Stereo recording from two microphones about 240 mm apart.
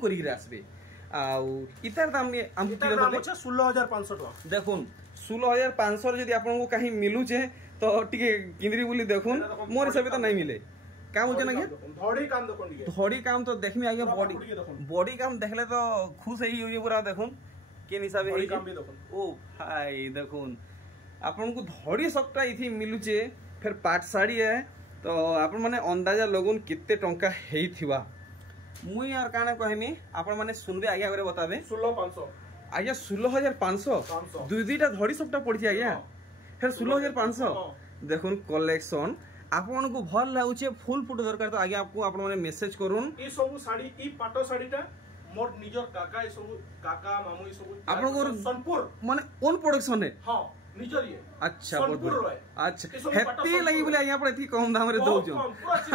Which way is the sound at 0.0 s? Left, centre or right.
Centre.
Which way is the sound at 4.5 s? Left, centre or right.
Centre.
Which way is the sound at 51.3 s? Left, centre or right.
Centre.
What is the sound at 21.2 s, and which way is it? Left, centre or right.
A man's voice, centre.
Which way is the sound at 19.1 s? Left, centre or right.
Centre.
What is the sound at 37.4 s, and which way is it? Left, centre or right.
A woman's voice, centre.